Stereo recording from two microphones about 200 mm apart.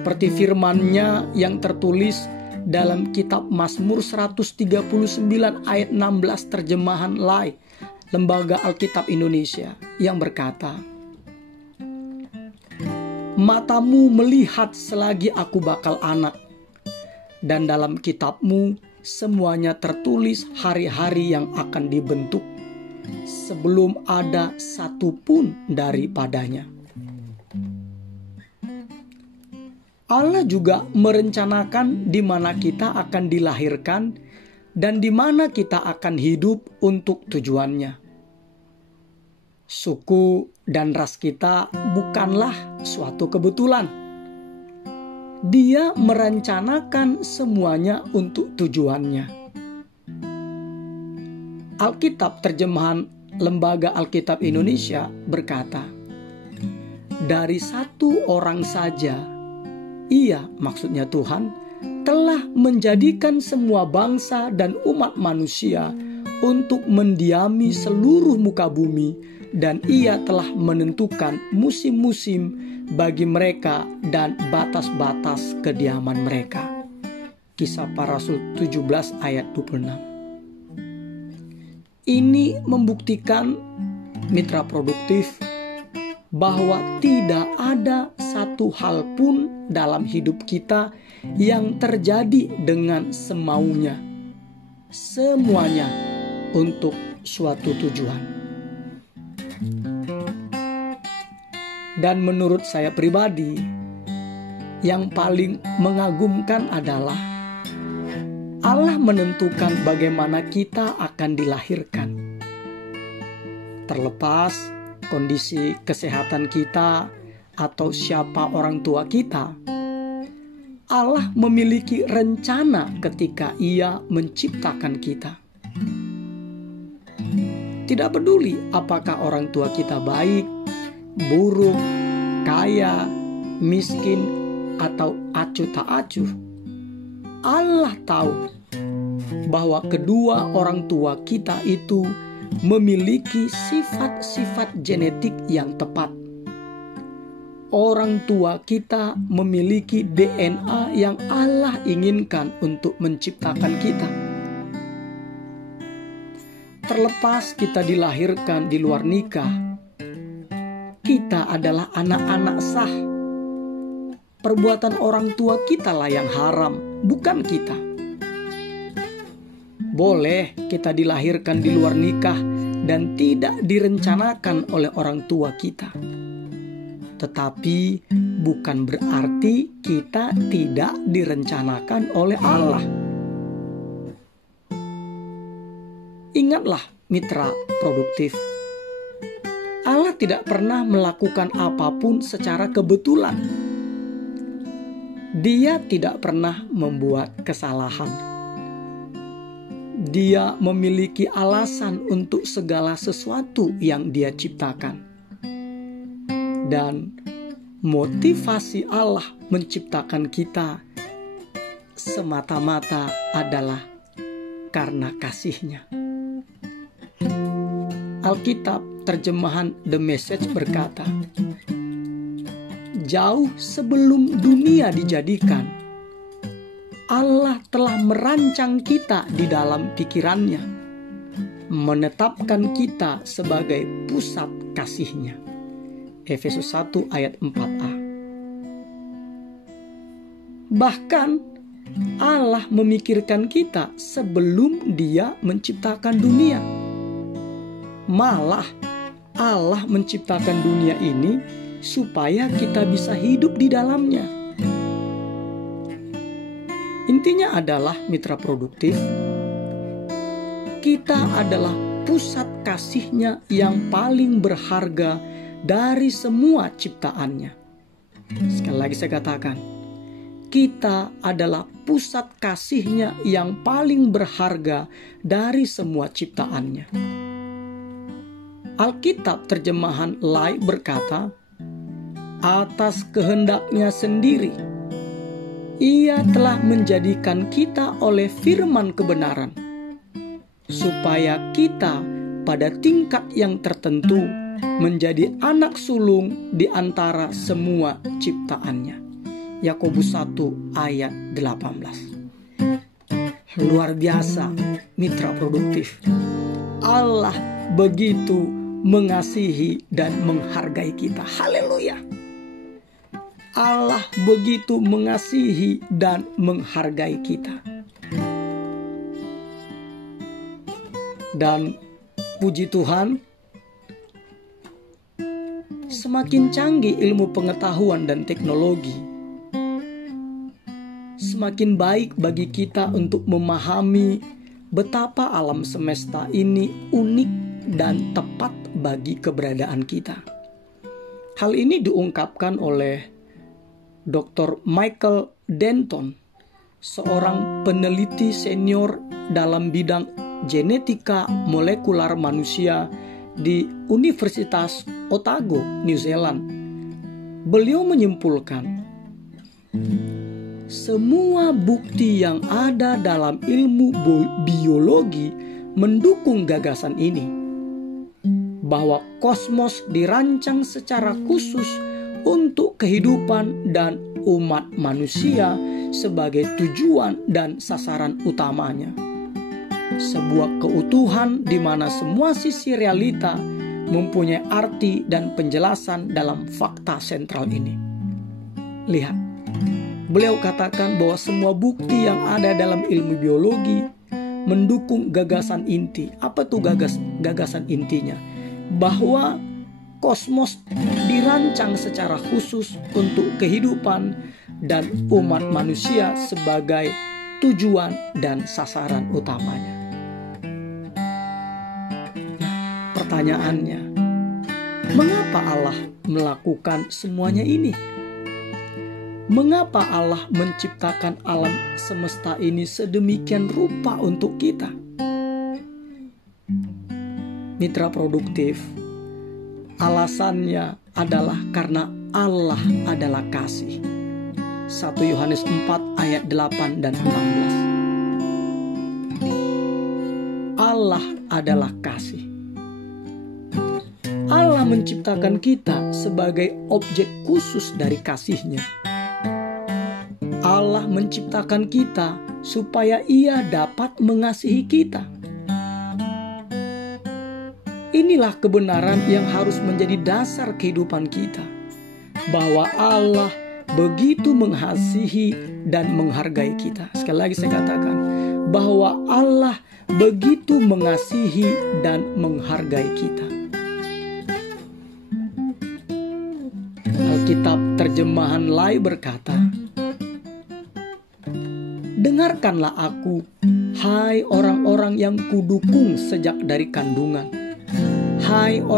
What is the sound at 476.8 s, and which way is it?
Speech, 45° left (ahead or behind).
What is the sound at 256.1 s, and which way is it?
Guitar, 40° left (ahead or behind).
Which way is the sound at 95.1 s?
50° left (ahead or behind).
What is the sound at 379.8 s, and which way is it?
Speech, 50° left (ahead or behind).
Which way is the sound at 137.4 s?
55° left (ahead or behind).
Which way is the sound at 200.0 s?
50° left (ahead or behind).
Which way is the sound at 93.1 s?
50° left (ahead or behind).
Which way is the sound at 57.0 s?
50° left (ahead or behind).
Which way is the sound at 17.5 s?
55° left (ahead or behind).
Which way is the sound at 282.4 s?
55° left (ahead or behind).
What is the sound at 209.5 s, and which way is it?
Speech, 50° left (ahead or behind).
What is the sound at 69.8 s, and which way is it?
Speech, 55° left (ahead or behind).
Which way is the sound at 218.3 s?
55° left (ahead or behind).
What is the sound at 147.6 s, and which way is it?
Speech, 50° left (ahead or behind).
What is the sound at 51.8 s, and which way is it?
Speech, 55° left (ahead or behind).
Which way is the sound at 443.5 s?
45° left (ahead or behind).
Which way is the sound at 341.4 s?
55° left (ahead or behind).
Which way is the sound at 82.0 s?
55° left (ahead or behind).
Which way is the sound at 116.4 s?
50° left (ahead or behind).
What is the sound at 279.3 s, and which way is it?
Speech, 55° left (ahead or behind).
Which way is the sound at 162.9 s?
55° left (ahead or behind).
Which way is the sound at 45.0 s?
35° left (ahead or behind).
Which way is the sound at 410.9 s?
45° left (ahead or behind).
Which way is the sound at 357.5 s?
50° left (ahead or behind).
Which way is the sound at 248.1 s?
55° left (ahead or behind).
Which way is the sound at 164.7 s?
50° left (ahead or behind).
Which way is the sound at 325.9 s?
55° left (ahead or behind).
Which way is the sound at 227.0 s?
55° left (ahead or behind).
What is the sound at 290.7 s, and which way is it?
Speech, 50° left (ahead or behind).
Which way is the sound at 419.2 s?
50° left (ahead or behind).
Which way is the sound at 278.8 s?
55° left (ahead or behind).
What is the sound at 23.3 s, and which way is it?
Speech, 50° left (ahead or behind).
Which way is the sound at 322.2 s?
50° left (ahead or behind).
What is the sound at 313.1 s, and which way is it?
Music, 55° left (ahead or behind).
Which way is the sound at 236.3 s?
55° left (ahead or behind).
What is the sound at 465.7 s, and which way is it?
Speech, 50° left (ahead or behind).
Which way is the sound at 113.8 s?
55° left (ahead or behind).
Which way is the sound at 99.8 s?
45° left (ahead or behind).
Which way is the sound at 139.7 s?
50° left (ahead or behind).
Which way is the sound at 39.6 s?
50° left (ahead or behind).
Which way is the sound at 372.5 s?
55° left (ahead or behind).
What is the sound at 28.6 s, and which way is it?
Music, 45° left (ahead or behind).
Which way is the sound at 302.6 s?
45° left (ahead or behind).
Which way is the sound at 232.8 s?
50° left (ahead or behind).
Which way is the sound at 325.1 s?
40° left (ahead or behind).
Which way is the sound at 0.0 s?
50° left (ahead or behind).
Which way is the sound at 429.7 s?
55° left (ahead or behind).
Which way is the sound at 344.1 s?
50° left (ahead or behind).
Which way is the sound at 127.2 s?
40° left (ahead or behind).